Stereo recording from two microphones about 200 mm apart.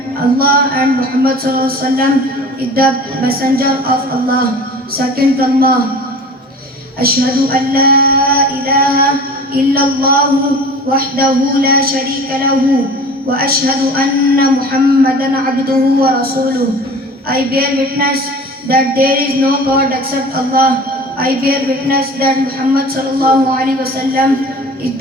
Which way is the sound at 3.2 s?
50° right (ahead or behind).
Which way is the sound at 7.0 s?
50° right (ahead or behind).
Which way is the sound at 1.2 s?
50° right (ahead or behind).